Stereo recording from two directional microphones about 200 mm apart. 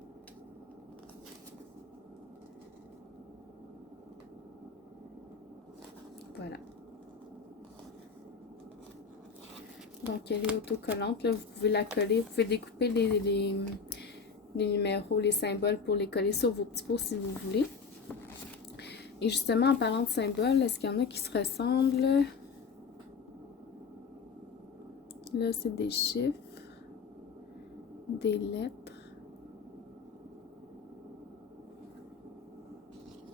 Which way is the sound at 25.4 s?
55° left (ahead or behind).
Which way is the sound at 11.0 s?
55° left (ahead or behind).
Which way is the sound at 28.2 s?
55° left (ahead or behind).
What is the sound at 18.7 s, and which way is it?
A woman's voice, 55° left (ahead or behind).